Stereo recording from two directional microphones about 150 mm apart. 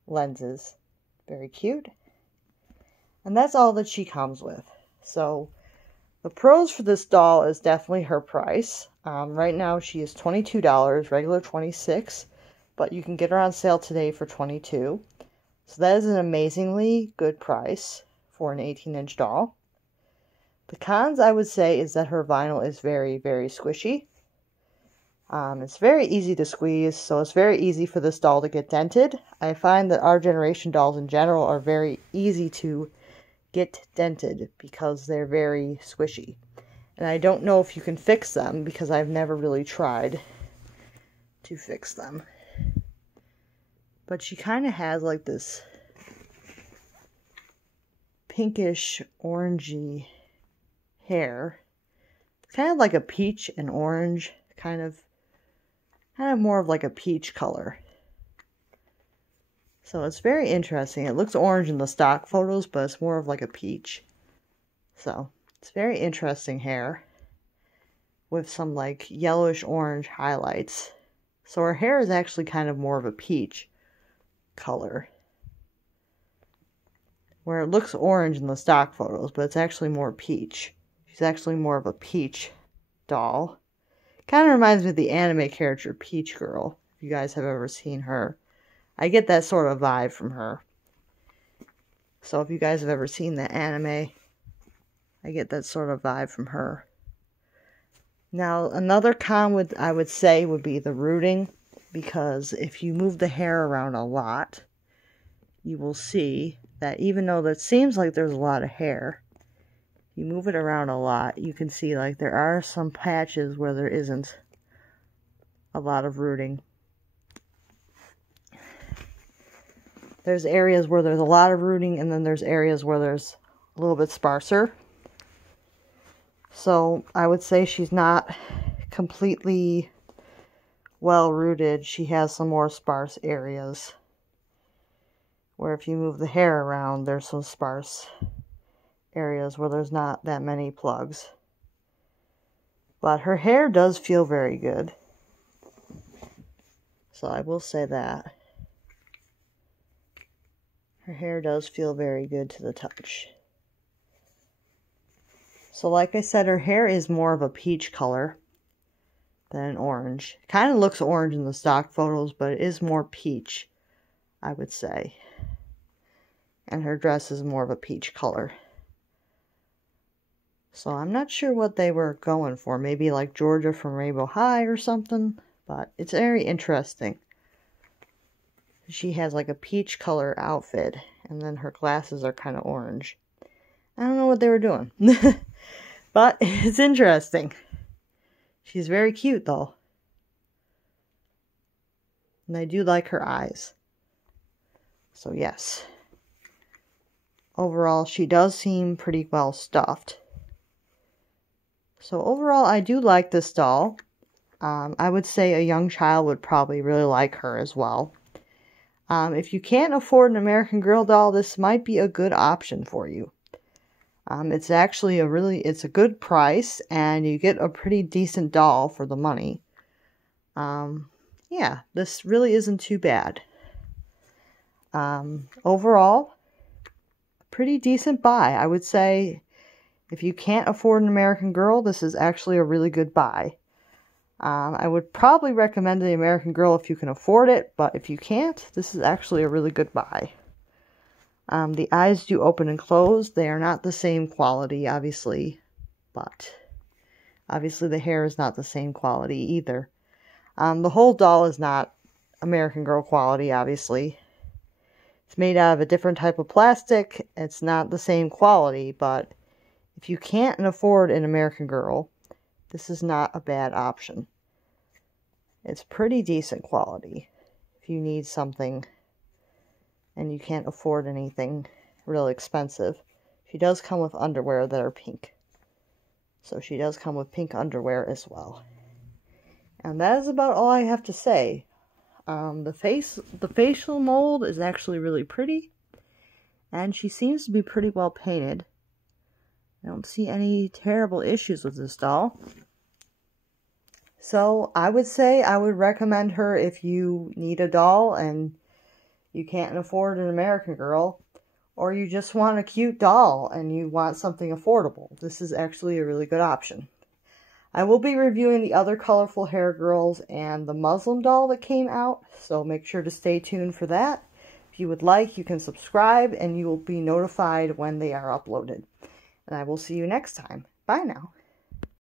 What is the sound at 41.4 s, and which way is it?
Speech, 5° right (ahead or behind).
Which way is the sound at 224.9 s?
5° left (ahead or behind).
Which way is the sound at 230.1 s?
5° left (ahead or behind).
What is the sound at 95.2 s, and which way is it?
Speech, centre (ahead or behind).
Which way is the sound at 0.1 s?
5° left (ahead or behind).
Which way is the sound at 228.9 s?
5° left (ahead or behind).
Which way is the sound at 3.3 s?
Centre (ahead or behind).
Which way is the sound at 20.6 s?
Centre (ahead or behind).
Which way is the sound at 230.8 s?
15° left (ahead or behind).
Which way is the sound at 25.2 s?
Centre (ahead or behind).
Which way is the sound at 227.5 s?
10° left (ahead or behind).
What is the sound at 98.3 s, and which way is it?
Speech, centre (ahead or behind).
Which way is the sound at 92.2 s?
5° left (ahead or behind).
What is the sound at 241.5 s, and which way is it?
Speech, 10° left (ahead or behind).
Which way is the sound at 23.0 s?
Centre (ahead or behind).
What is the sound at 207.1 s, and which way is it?
Speech, 5° left (ahead or behind).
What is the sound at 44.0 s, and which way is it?
Speech, centre (ahead or behind).